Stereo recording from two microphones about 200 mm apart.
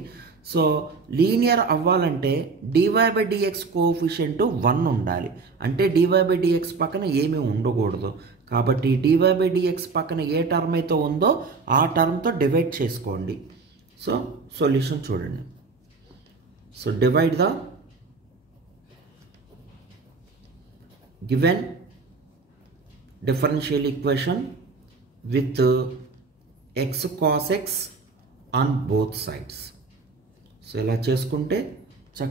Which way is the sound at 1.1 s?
50° right (ahead or behind).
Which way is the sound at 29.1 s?
55° right (ahead or behind).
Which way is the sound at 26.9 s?
55° right (ahead or behind).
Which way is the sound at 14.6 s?
55° right (ahead or behind).